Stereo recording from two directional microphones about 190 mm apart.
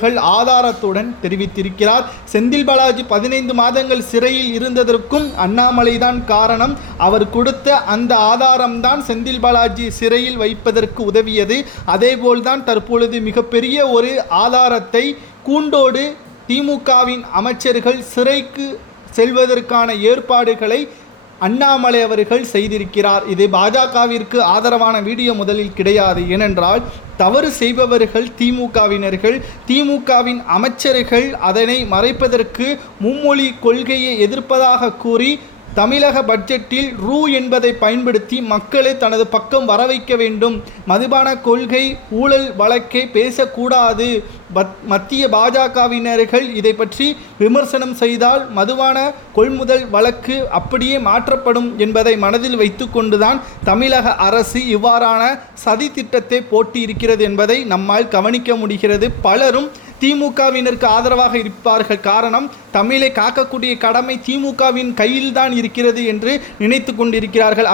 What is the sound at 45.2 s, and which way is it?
A man's voice, 45° left (ahead or behind).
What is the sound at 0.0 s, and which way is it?
A man's voice, 40° left (ahead or behind).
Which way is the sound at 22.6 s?
40° left (ahead or behind).